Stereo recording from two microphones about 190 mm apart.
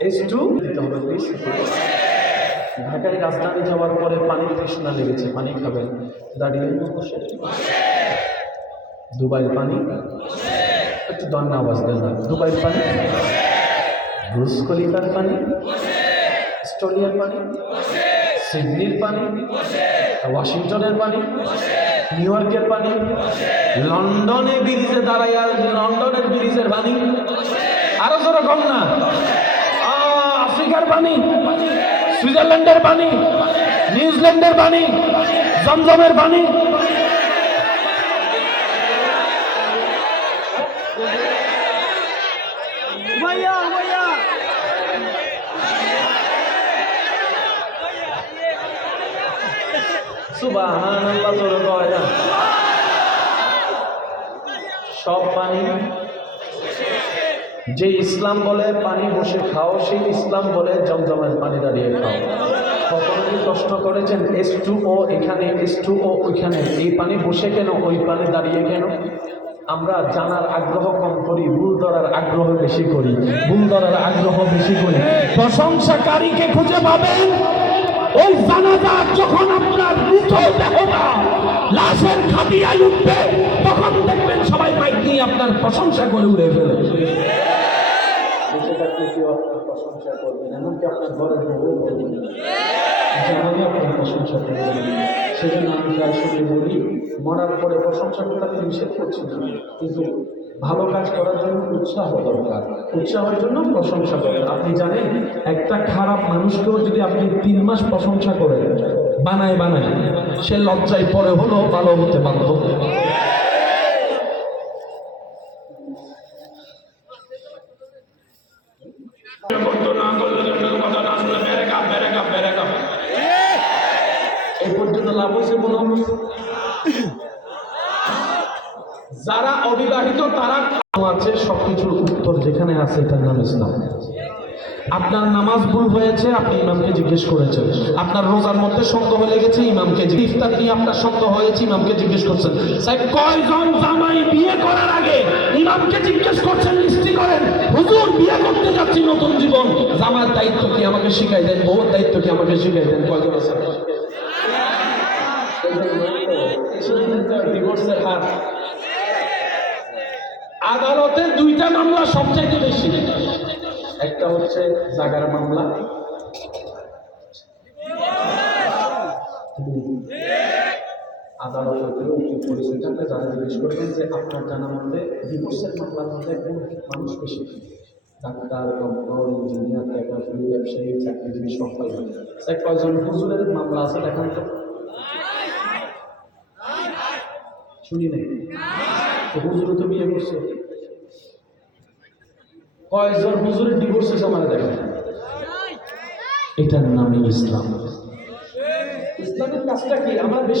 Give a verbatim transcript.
S two দিতে হবে please. ঢাকায় রাজধানী যাওয়ার পরে পানির তৃষ্ণা লেগেছে, পানি খাবেন দাঁড়িয়ে বসে। দুবাইয়ের পানি একটু দন্না আওয়াজ দেন না। দুবাইয়ের পানি, ব্রুজ খলিফার পানি, অস্ট্রেলিয়ার পানি, সিডনির পানি, ওয়াশিংটনের পানি, নিউ ইয়র্কের পানি, লন্ডনে ব্রিজে দাঁড়ায় আর লন্ডনের ব্রিজের পানি, আরো জোরে কম না, আফ্রিকার পানি, সুইজারল্যান্ডের পানি, নিউজিল্যান্ডের পানি, জমজমের পানি, সুবহানাল্লাহ জোরে কয় না। সব পানি যে ইসলাম বলে পানি বসে খাও, সেই ইসলাম বলে জমজমের পানি দাঁড়িয়ে খাও। কখনো কি প্রশ্ন করেছেন এস টু ও এখানে, এস টু ও ওইখানে, এই পানি বসে কেন, ওই পানি দাঁড়িয়ে কেন? আমরা জানার আগ্রহ কম করি, ভুল ধরার আগ্রহ বেশি করি, ভুল ধরার আগ্রহ বেশি করি। প্রশংসাকারীকে খুঁজে পাবেন ওই জানাজা যখন আপনার মৃতদেহটা লাশের খাটিয়ায় উঠবে, তখন দেখবেন সবাই মাইক নিয়ে আপনার প্রশংসা করে উড়ে ফেলে। প্রশংসা করবেন, এমনকি আপনার ঘরের বউ বলবেন, আপনার প্রশংসা করবেন। সেজন্য আমি তার সঙ্গে বলি, মরার পরে প্রশংসা করতে নিষেধ করছি না, কিন্তু ভালো কাজ করার জন্য উৎসাহ দরকার, উৎসাহের জন্য প্রশংসা দরকার। আপনি জানেন একটা খারাপ মানুষকেও যদি আপনি তিন মাস প্রশংসা করেন বানায় বানায়, সে লজ্জায় পরে হলো ভালো হতে বাধ্য। এই পর্যন্ত লাভ হয়েছে বলো? যারা অবিবাহিত তারা আছে, সবকিছুর উত্তর যেখানে আছে এটার নাম ইসলাম। আপনার নামাজ ভুল হয়েছে, আপনি ইমামকে জিজ্ঞেস করেছেন। আপনার রোজার মধ্যে সন্দেহ লেগেছে, ইমামকে। ইফতার নিয়ে আপনার সন্দেহ হয়েছে, ইমামকে জিজ্ঞেস করছেন। কয়জন জামাই বিয়ে করার আগে ইমামকে জিজ্ঞেস করছেন, লিস্টি করেন, হুজুর বিয়ে করতে যাচ্ছি, নতুন জীবন, জামার দায়িত্ব কি আমাকে শিখাই দেন, বউর দায়িত্ব কি আমাকে শিখাই দেন? কয়জন আছে? ডিভোর্সের হার আদালতে দুইটা মামলা সবচাইতে বেশি, একটা হচ্ছে জাগার মামলা, আদালতের পরিস্থিতি আপনি যারা জিজ্ঞেস করবেন যে আপনার জানা মধ্যে ডিভোর্সের মামলার মধ্যে কোন মানুষ বেশি? ডাক্তার, ডক্টর, ইঞ্জিনিয়ার, ব্যবসায়ী, ব্যবসায়ী, চাকরিজীবী, সবাই। কয়জন হুজুরের মামলা আছে দেখান তো? শুনি নাই। হুজুরে তো বিয়ে করছে। কয়জন হুজুরের ডিভোর্স হয়েছে আমার দেখেন? এটার নামে ইসলাম। ইসলামের কাজটা কি? আমরা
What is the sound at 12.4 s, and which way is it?
A man's voice, 50° left (ahead or behind).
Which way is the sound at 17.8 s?
55° left (ahead or behind).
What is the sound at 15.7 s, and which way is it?
Battle cry, 55° left (ahead or behind).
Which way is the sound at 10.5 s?
55° left (ahead or behind).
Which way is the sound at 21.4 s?
55° left (ahead or behind).